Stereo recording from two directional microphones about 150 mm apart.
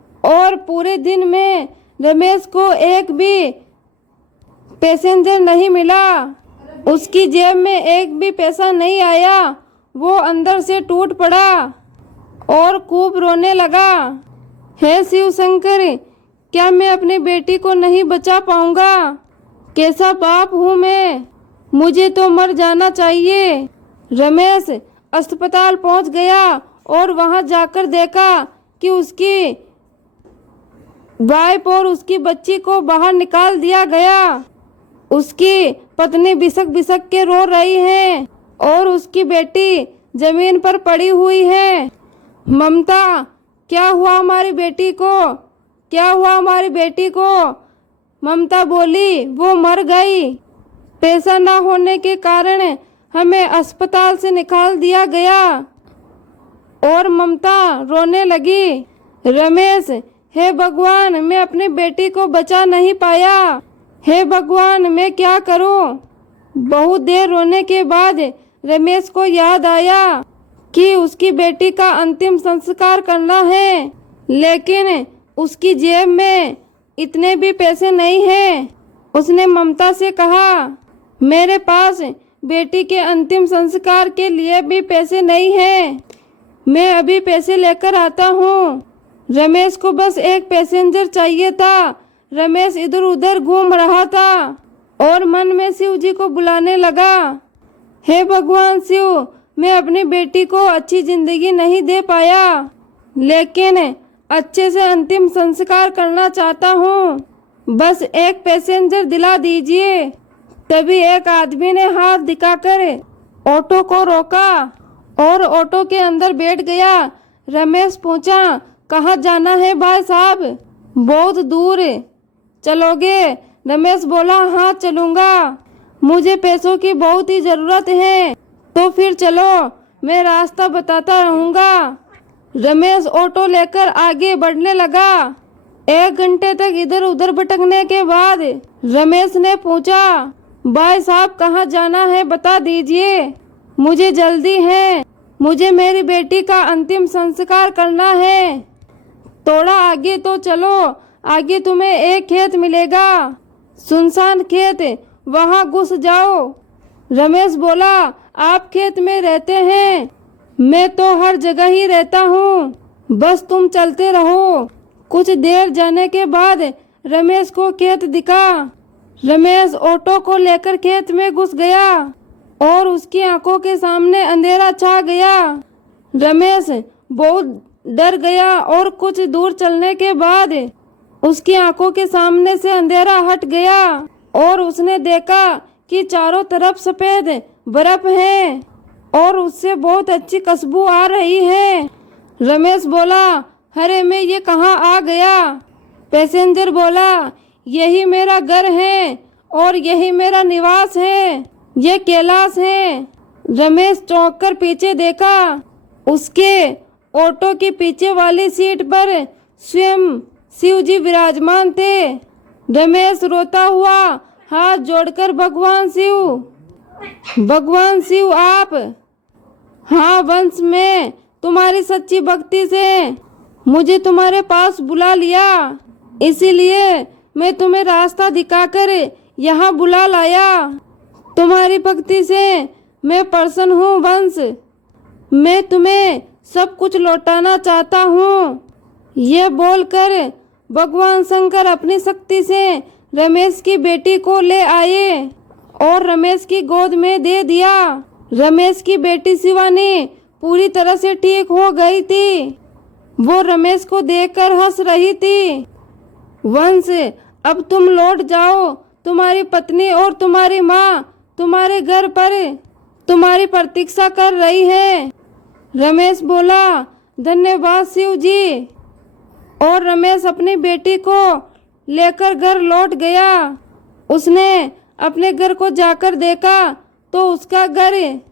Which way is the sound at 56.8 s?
45° left (ahead or behind).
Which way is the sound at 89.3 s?
45° left (ahead or behind).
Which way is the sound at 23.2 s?
50° left (ahead or behind).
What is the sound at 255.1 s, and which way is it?
A woman's voice, 45° left (ahead or behind).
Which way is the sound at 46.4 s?
50° left (ahead or behind).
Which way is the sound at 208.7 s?
45° left (ahead or behind).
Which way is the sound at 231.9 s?
45° left (ahead or behind).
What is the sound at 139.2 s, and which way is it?
A woman's voice, 50° left (ahead or behind).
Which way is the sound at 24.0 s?
45° left (ahead or behind).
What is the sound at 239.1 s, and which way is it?
A woman's voice, 45° left (ahead or behind).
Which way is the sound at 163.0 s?
45° left (ahead or behind).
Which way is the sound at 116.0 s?
50° left (ahead or behind).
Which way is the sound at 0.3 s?
45° left (ahead or behind).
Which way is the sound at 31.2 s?
45° left (ahead or behind).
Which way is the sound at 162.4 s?
40° left (ahead or behind).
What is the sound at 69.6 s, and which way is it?
A woman's voice, 50° left (ahead or behind).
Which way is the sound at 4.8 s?
45° left (ahead or behind).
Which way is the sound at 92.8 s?
45° left (ahead or behind).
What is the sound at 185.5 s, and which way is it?
A woman's voice, 45° left (ahead or behind).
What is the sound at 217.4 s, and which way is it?
A woman's voice, 45° left (ahead or behind).